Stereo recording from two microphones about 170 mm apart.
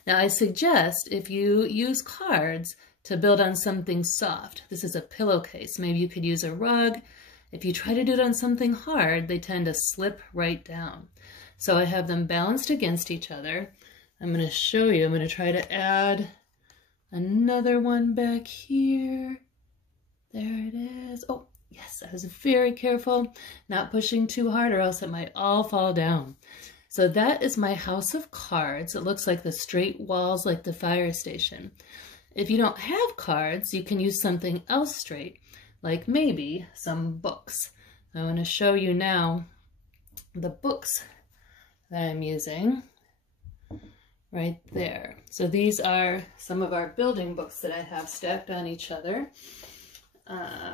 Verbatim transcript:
Now I suggest if you use cards to build on something soft, this is a pillowcase, maybe you could use a rug. If you try to do it on something hard, they tend to slip right down. So I have them balanced against each other. I'm going to show you, I'm going to try to add another one back here. There it is. Oh, yes, I was very careful, not pushing too hard or else it might all fall down. So that is my house of cards. It looks like the straight walls like the fire station. If you don't have cards, you can use something else straight, like maybe some books. I want to show you now the books that I'm using right there. So these are some of our building books that I have stacked on each other. Uh,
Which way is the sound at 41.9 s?
40° left (ahead or behind).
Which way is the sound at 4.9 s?
60° left (ahead or behind).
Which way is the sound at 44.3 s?
35° left (ahead or behind).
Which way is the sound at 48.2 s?
40° left (ahead or behind).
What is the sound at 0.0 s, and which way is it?
Speech, 55° left (ahead or behind).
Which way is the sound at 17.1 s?
50° left (ahead or behind).